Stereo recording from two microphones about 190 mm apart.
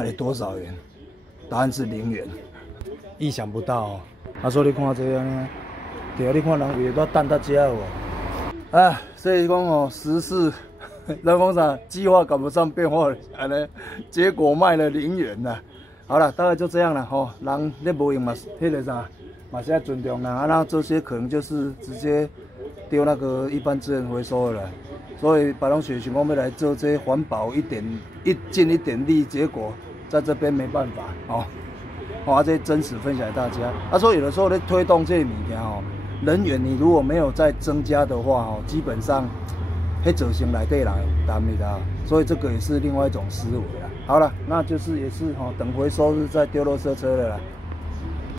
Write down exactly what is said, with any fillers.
买了多少元？答案是零元，意想不到哦。啊，所以你看这样，对啊，你看人为了蛋到家有无？啊，所以讲哦，时事，人讲啥？计划赶不上变化，安尼，结果卖了零元呐。好了，大概就这样了吼。人咧无用嘛，迄个啥，嘛是要尊重啦。啊，那这些可能就是直接丢那个一般资源回收了。 所以白龙雪想讲要来做这环保一点一尽一点力，结果在这边没办法哦。好、哦，这真实分享给大家。他、啊、说有的时候在推动这些物件哦，人员你如果没有再增加的话哦，基本上迄造成内底人有担的啦。所以这个也是另外一种思维啦。好了，那就是也是哦，等回收日再丢垃圾车了啦。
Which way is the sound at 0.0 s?
15° left (ahead or behind).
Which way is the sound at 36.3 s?
15° left (ahead or behind).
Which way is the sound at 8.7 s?
15° left (ahead or behind).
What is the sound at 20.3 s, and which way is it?
A man's voice, 15° left (ahead or behind).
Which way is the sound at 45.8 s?
15° left (ahead or behind).